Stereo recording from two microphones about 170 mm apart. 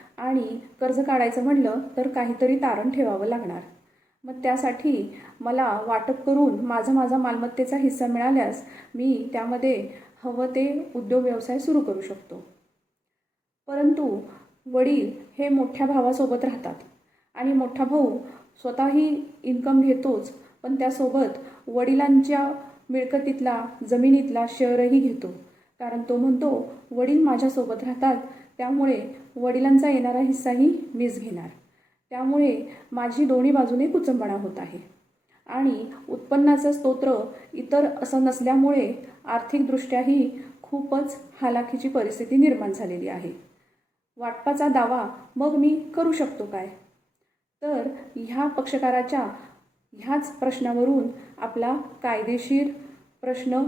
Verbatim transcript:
आणि कर्ज काढायचं म्हणलं तर काहीतरी तारण ठेवावं लागणार. मग त्यासाठी मला वाटप करून माझा माझा मालमत्तेचा हिस्सा मिळाल्यास मी त्यामध्ये हवं ते उद्योग व्यवसाय सुरू करू शकतो. परंतु वडील हे मोठ्या भावासोबत राहतात आणि मोठा भाऊ स्वतःही इन्कम घेतोच, पण त्यासोबत वडिलांच्या मिळकतीतला जमिनीतला शेअरही घेतो. कारण तो म्हणतो वडील माझ्यासोबत राहतात, त्यामुळे वडिलांचा येणारा हिस्साही मीच घेणार. त्यामुळे माझी दोन्ही बाजूने कुचंबणा होत आहे आणि उत्पन्नाचं स्तोत्र इतर असं नसल्यामुळे आर्थिकदृष्ट्याही खूपच हालाखीची परिस्थिती निर्माण झालेली आहे. वाटपाचा दावा मग मी करू शकतो काय? तर ह्या पक्षकाराच्या ह्याच प्रश्नावरून आपला कायदेशीर प्रश्न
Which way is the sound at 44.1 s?
15° right (ahead or behind).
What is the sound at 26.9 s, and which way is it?
A woman's voice, 15° right (ahead or behind).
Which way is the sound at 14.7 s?
15° right (ahead or behind).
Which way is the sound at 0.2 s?
15° right (ahead or behind).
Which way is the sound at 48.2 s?
15° right (ahead or behind).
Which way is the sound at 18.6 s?
15° right (ahead or behind).